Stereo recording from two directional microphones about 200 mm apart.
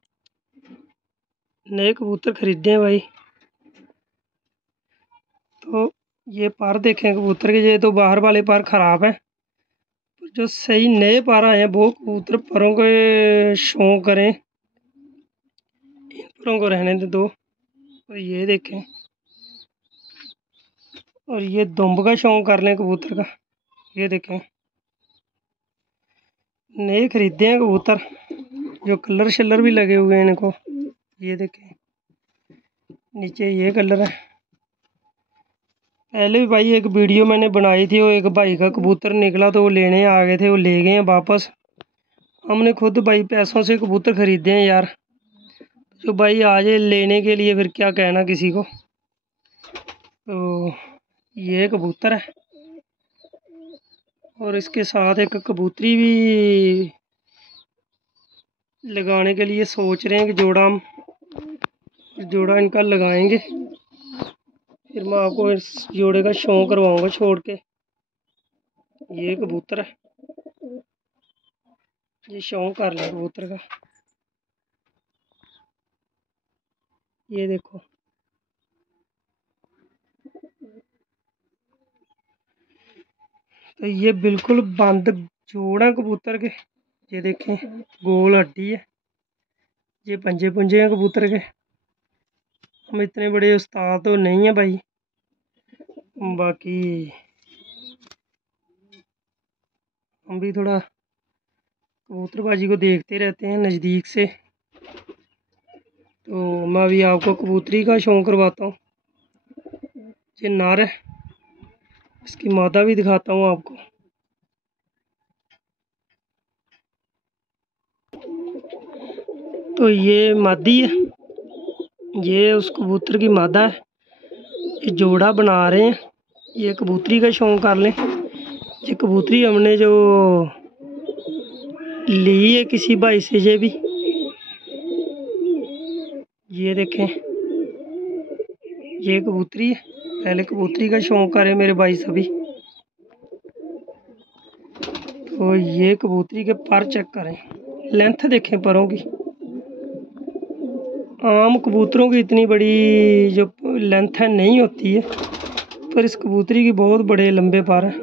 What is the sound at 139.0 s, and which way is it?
Speech, 35° right (ahead or behind).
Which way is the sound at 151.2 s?
40° right (ahead or behind).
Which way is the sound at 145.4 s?
50° right (ahead or behind).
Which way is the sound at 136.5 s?
35° right (ahead or behind).